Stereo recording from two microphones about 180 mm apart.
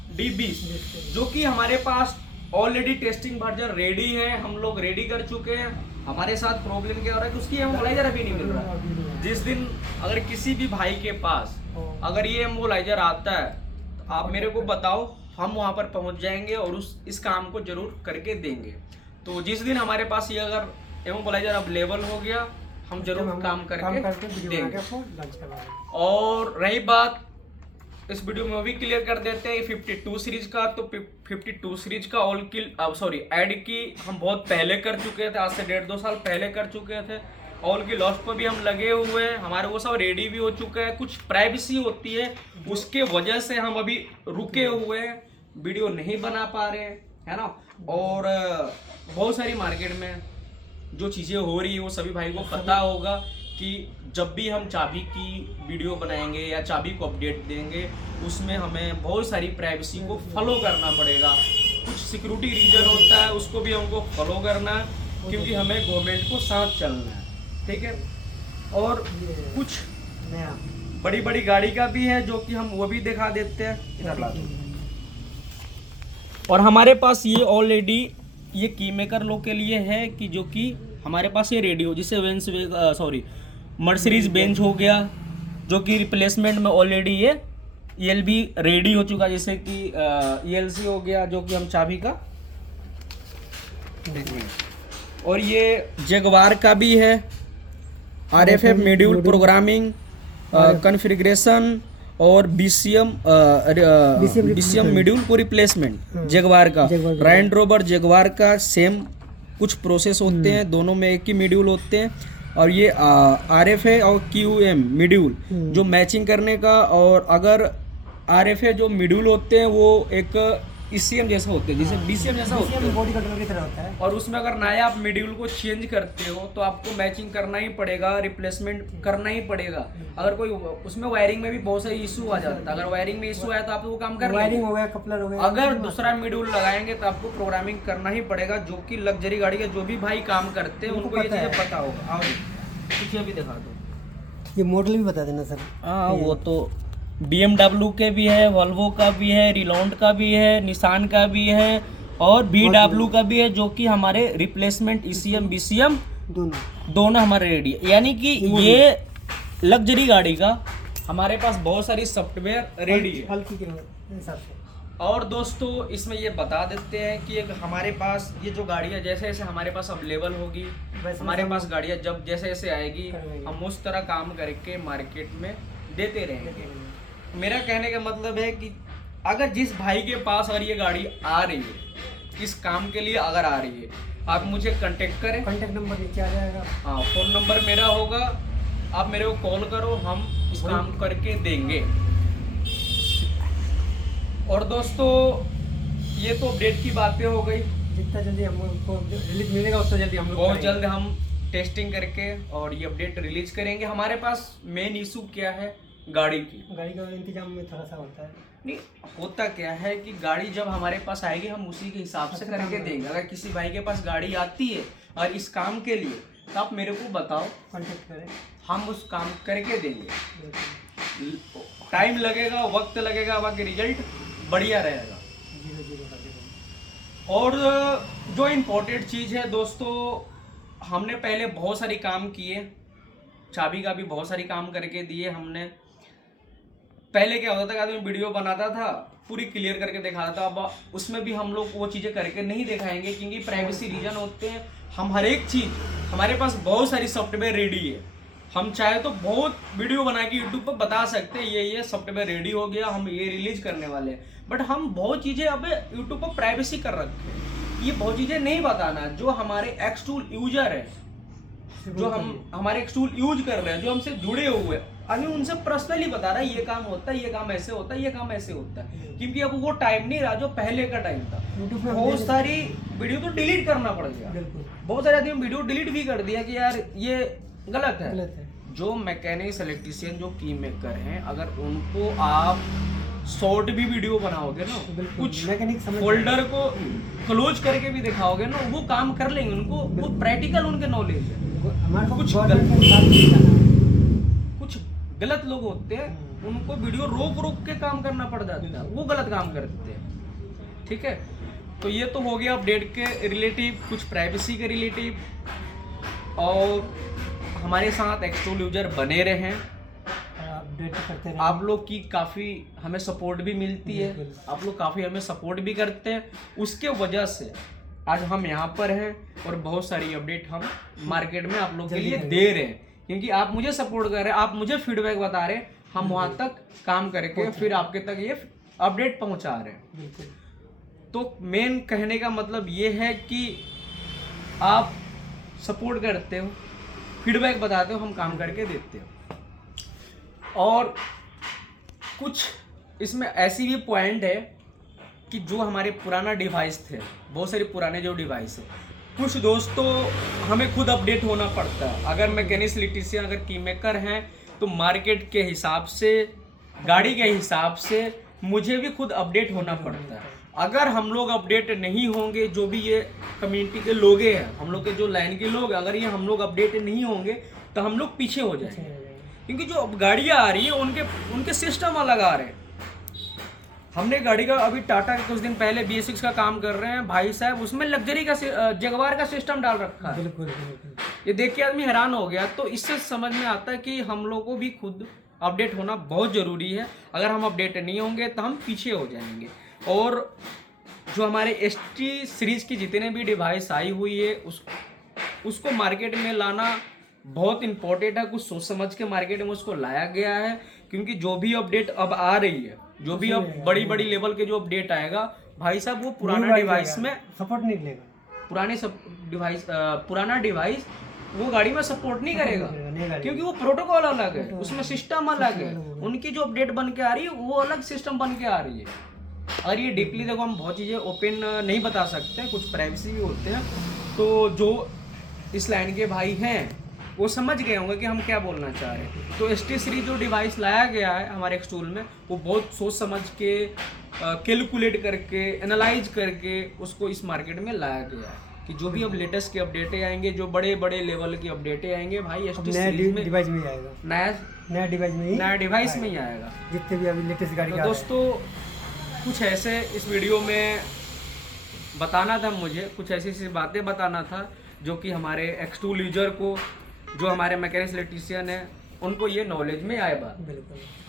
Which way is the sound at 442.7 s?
10° right (ahead or behind).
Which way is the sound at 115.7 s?
90° right.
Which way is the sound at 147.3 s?
30° right (ahead or behind).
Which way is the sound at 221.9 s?
5° right (ahead or behind).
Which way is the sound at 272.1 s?
Centre (ahead or behind).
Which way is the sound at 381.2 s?
Centre (ahead or behind).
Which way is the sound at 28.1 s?
5° left (ahead or behind).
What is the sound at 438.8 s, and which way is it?
Speech, 5° left (ahead or behind).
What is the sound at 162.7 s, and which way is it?
A man's voice, 50° right (ahead or behind).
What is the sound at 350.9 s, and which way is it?
A man's voice, 10° left (ahead or behind).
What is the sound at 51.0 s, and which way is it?
Speech, 5° right (ahead or behind).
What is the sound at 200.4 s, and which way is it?
Speech, 5° right (ahead or behind).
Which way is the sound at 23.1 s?
Centre (ahead or behind).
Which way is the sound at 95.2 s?
50° right (ahead or behind).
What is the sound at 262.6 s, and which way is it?
Speech, centre (ahead or behind).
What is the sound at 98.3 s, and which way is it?
Speech, 75° right (ahead or behind).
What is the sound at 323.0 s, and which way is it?
A man's voice, centre (ahead or behind).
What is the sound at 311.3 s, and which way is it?
A man's voice, centre (ahead or behind).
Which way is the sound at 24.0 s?
15° right (ahead or behind).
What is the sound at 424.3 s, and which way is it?
Speech, 10° left (ahead or behind).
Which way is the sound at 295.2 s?
Centre (ahead or behind).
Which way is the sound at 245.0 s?
Centre (ahead or behind).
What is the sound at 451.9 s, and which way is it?
Speech, centre (ahead or behind).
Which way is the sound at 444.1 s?
Centre (ahead or behind).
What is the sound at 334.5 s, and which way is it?
A man's voice, centre (ahead or behind).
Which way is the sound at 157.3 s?
20° right (ahead or behind).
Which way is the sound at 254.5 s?
Centre (ahead or behind).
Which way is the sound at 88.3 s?
35° right (ahead or behind).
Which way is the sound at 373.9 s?
15° left (ahead or behind).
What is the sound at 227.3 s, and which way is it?
Speech, centre (ahead or behind).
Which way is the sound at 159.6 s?
30° right (ahead or behind).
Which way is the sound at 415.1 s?
Centre (ahead or behind).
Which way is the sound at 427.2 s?
20° left (ahead or behind).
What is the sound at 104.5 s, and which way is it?
Speech, 90° right.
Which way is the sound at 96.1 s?
90° right.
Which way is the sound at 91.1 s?
35° right (ahead or behind).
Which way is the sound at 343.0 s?
25° left (ahead or behind).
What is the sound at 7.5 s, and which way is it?
Speech, 15° left (ahead or behind).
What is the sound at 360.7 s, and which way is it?
A man's voice, 5° left (ahead or behind).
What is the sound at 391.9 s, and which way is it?
Speech, centre (ahead or behind).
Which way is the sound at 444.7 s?
15° right (ahead or behind).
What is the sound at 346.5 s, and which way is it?
Speech, 10° left (ahead or behind).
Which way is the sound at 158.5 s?
35° right (ahead or behind).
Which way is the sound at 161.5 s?
50° right (ahead or behind).